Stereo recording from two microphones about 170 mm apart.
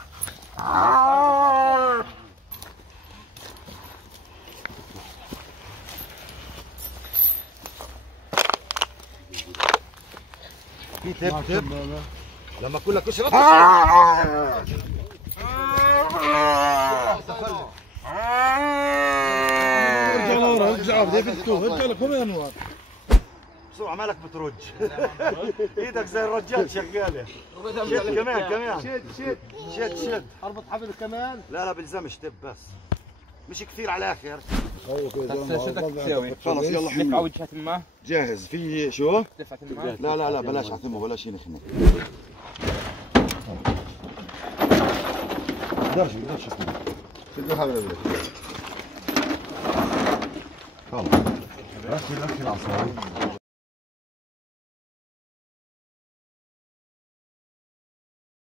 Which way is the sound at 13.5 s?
15° right (ahead or behind).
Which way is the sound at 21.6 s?
50° left (ahead or behind).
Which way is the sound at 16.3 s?
15° right (ahead or behind).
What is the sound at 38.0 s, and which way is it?
Speech, 45° left (ahead or behind).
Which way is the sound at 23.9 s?
5° left (ahead or behind).